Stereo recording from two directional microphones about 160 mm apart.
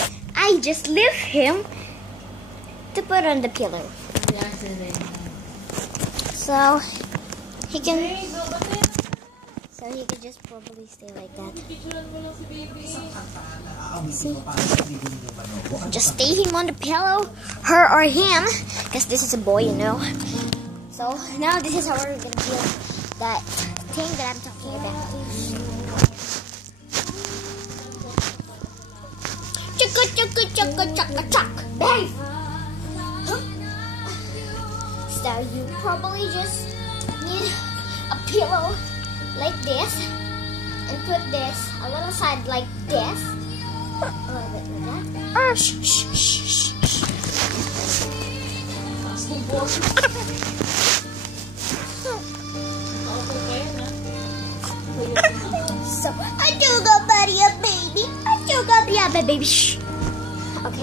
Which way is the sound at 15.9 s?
Centre (ahead or behind).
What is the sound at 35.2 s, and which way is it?
Speech, 20° left (ahead or behind).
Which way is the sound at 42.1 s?
25° left (ahead or behind).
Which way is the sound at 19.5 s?
Centre (ahead or behind).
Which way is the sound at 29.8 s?
30° left (ahead or behind).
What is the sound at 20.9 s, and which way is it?
A woman's voice, 15° left (ahead or behind).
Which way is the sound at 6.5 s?
25° left (ahead or behind).